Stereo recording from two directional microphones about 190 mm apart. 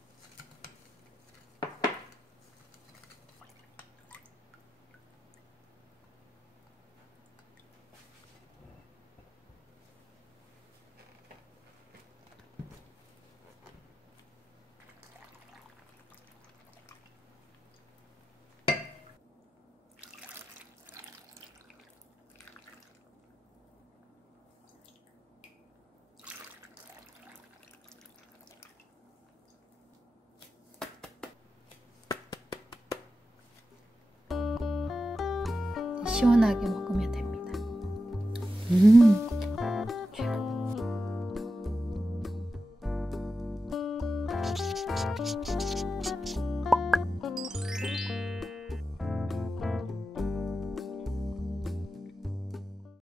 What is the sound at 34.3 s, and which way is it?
Music, centre (ahead or behind).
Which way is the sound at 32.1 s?
20° left (ahead or behind).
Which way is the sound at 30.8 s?
5° left (ahead or behind).